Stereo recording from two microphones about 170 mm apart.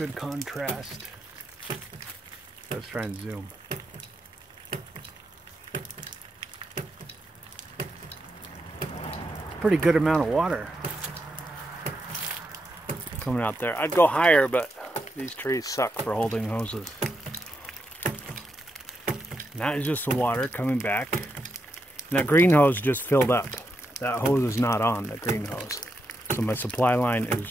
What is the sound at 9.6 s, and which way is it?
Speech, centre (ahead or behind).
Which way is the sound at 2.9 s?
5° right (ahead or behind).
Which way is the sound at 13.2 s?
10° left (ahead or behind).